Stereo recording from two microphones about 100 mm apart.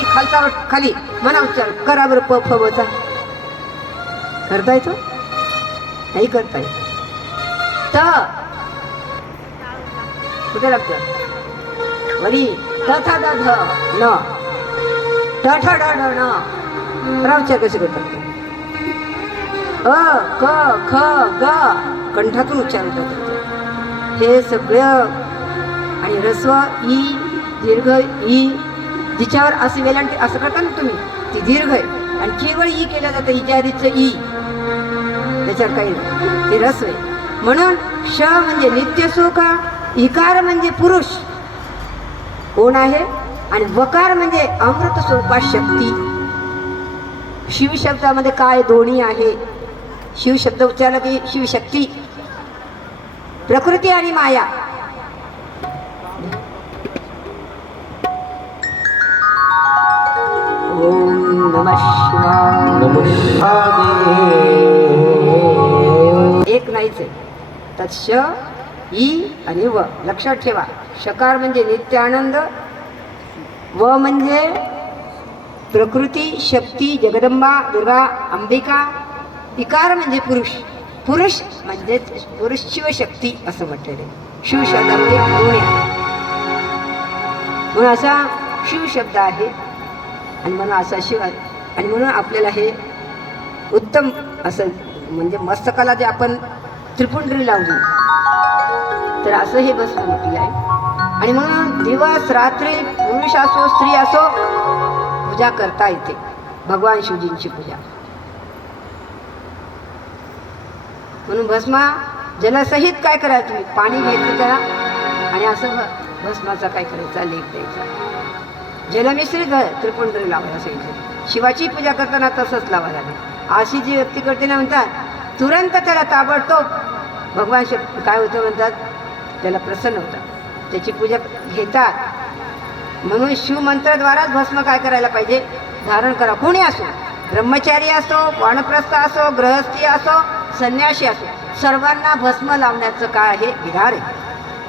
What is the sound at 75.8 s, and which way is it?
A woman's voice, 40° right (ahead or behind).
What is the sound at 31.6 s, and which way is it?
A woman's voice, 40° right (ahead or behind).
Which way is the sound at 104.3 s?
50° right (ahead or behind).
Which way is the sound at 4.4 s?
35° right (ahead or behind).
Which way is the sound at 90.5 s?
35° right (ahead or behind).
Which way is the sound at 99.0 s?
45° right (ahead or behind).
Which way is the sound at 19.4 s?
35° right (ahead or behind).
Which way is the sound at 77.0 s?
65° right (ahead or behind).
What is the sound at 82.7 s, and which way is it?
Speech, 40° right (ahead or behind).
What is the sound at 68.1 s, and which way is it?
A woman's voice, 40° right (ahead or behind).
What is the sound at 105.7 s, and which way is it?
Speech, 55° right (ahead or behind).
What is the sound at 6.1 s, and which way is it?
A man's voice, 35° right (ahead or behind).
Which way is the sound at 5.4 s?
35° right (ahead or behind).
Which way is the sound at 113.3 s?
55° right (ahead or behind).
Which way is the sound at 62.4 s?
40° right (ahead or behind).